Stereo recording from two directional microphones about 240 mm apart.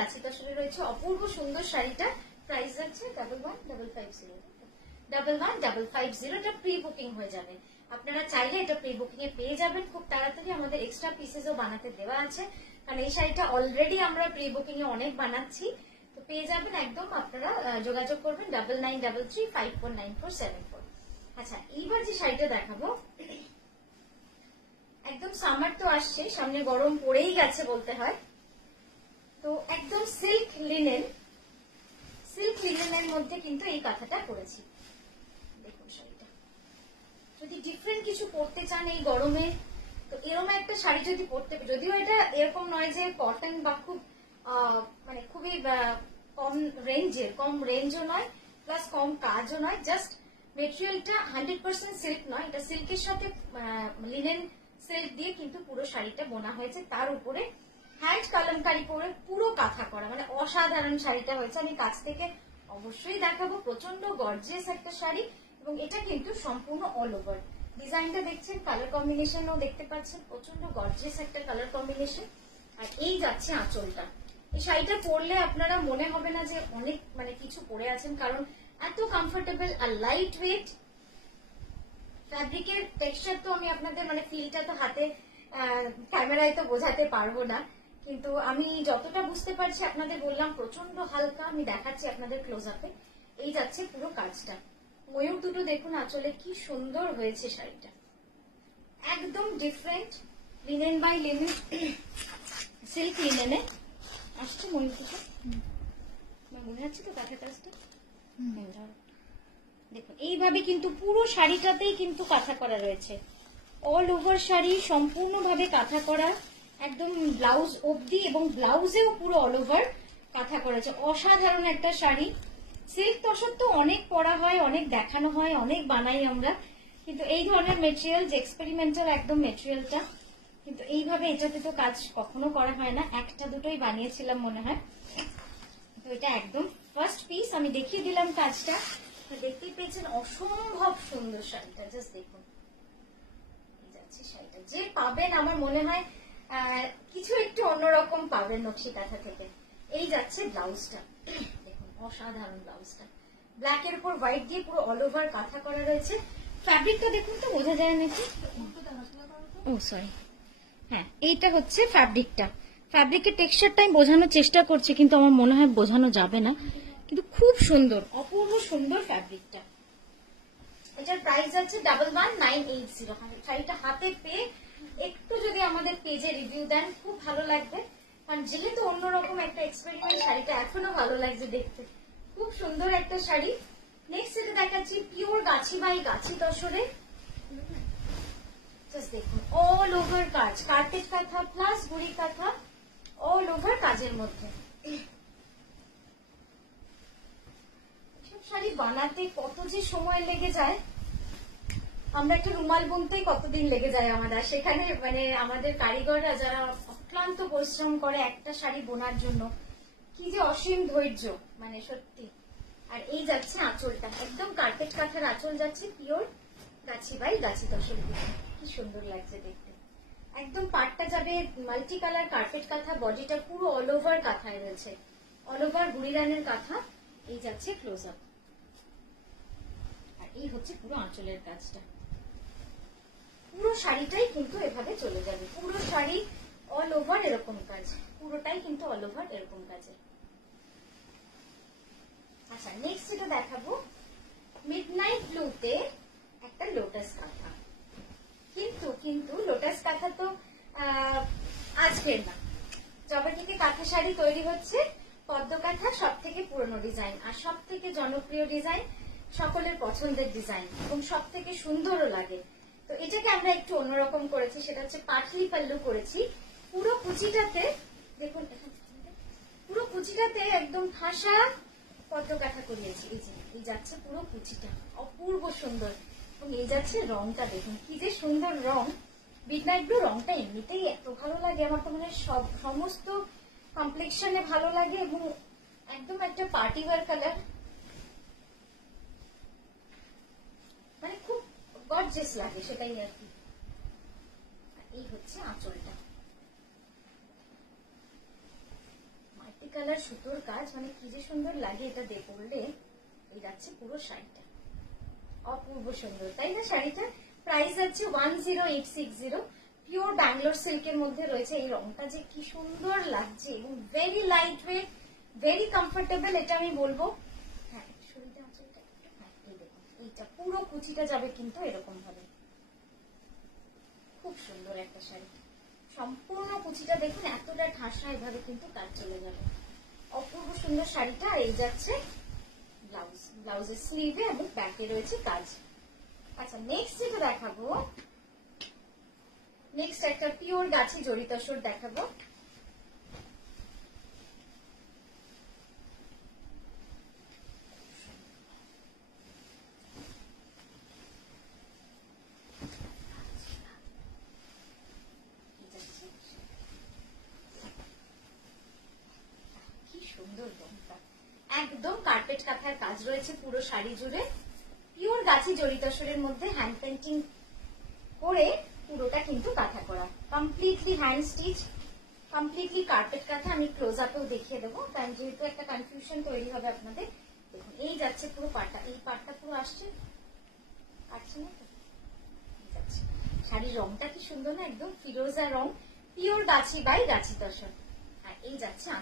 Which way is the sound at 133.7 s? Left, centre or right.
Right.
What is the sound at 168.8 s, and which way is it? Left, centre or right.
Speech, right.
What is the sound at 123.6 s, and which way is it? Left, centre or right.
A woman's voice, right.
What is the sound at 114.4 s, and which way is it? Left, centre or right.
A woman's voice, right.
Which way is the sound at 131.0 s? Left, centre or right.
Right.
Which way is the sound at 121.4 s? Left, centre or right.
Right.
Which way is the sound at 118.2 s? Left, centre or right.
Right.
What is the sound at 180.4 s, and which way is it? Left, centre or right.
A woman's voice, centre.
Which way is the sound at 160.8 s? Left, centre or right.
Right.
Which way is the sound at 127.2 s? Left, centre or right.
Right.